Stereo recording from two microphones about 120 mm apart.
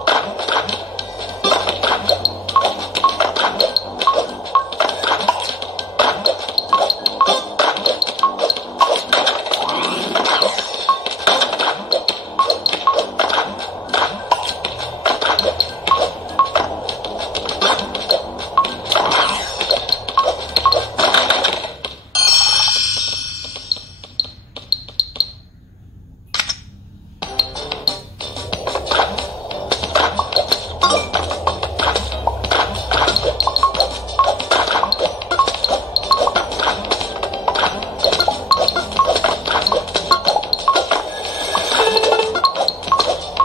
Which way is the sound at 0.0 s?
40° left (ahead or behind).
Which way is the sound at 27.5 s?
30° left (ahead or behind).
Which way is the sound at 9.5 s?
50° left (ahead or behind).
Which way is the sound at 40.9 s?
35° left (ahead or behind).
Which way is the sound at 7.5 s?
35° left (ahead or behind).